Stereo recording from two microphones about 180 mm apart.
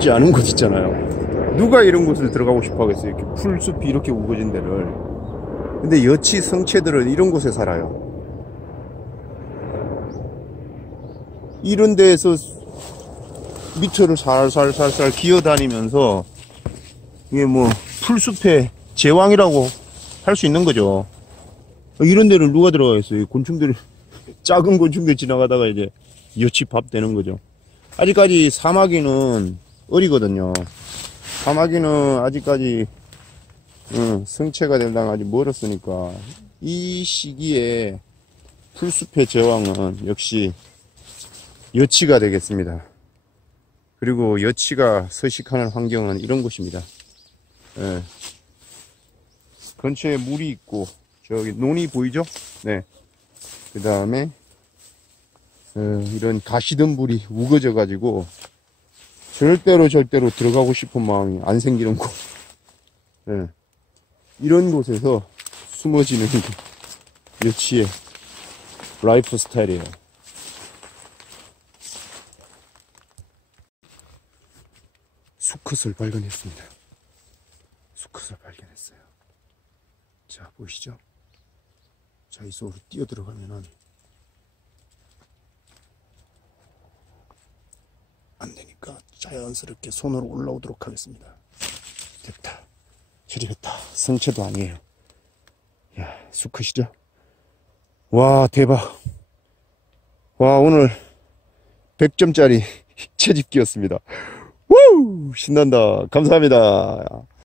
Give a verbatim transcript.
않은 곳 있잖아요. 누가 이런 곳을 들어가고 싶어 하겠어요? 이렇게 풀숲이 이렇게 우거진 데를. 근데 여치 성체들은 이런 곳에 살아요. 이런 데에서 밑으로 살살살살 기어다니면서 이게 뭐 풀숲의 제왕이라고 할 수 있는 거죠. 이런 데를 누가 들어가겠어요? 곤충들, 작은 곤충들 지나가다가 이제 여치 밥 되는 거죠. 아직까지 사마귀는 어리거든요. 사마귀는 아직까지 응, 성체가 되려면 아직 멀었으니까 이 시기에 풀숲의 제왕은 역시 여치가 되겠습니다. 그리고 여치가 서식하는 환경은 이런 곳입니다. 예. 근처에 물이 있고 저기 논이 보이죠? 네. 그 다음에 어, 이런 가시덤불이 우거져 가지고 절대로 절대로 들어가고 싶은 마음이 안 생기는 곳. 네. 이런 곳에서 숨어지는 게 여치의 라이프 스타일이에요. 수컷을 발견했습니다. 수컷을 발견했어요. 자, 보이시죠? 자, 이 속으로 뛰어 들어가면은 안 되니까 자연스럽게 손으로 올라오도록 하겠습니다. 됐다. 처리했다. 성체도 아니에요. 야, 수컷이죠? 와, 대박. 와, 오늘 백 점짜리 채집기였습니다. 우! 신난다. 감사합니다.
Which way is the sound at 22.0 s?
25° left (ahead or behind).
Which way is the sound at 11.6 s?
15° left (ahead or behind).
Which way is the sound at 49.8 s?
10° left (ahead or behind).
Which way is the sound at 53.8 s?
20° left (ahead or behind).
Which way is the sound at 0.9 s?
60° left (ahead or behind).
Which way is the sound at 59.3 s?
25° left (ahead or behind).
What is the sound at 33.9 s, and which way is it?
Speech, 20° left (ahead or behind).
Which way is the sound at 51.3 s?
10° left (ahead or behind).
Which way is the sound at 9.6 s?
60° left (ahead or behind).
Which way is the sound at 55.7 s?
25° left (ahead or behind).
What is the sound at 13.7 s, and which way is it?
Speech, 20° left (ahead or behind).